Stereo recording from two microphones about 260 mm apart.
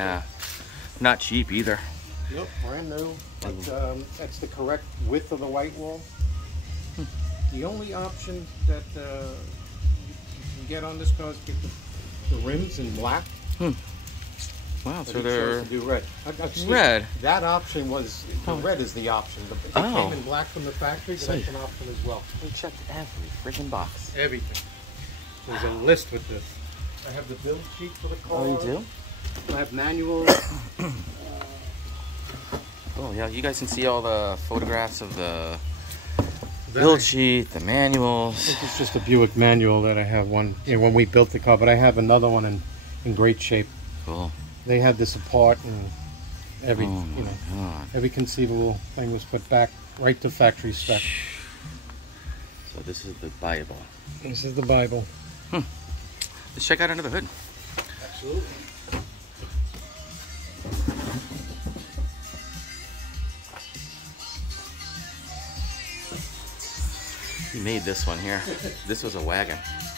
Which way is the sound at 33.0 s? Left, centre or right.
Centre.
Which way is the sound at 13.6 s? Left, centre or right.
Centre.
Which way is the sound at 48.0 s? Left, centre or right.
Right.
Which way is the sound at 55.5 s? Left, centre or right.
Centre.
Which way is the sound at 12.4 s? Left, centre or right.
Centre.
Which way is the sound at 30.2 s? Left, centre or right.
Centre.